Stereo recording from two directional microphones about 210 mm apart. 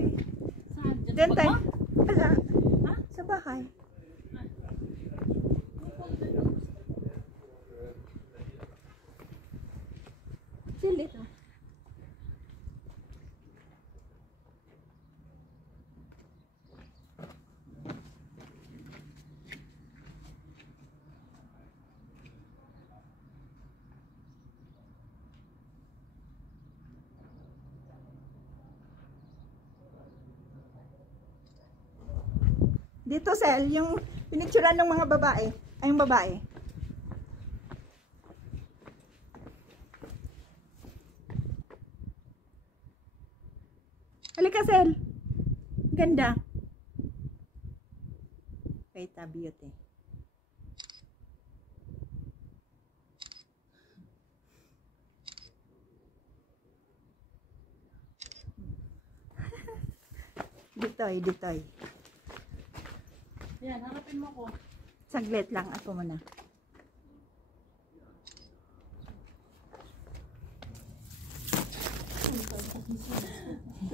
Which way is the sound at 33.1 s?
15° right (ahead or behind).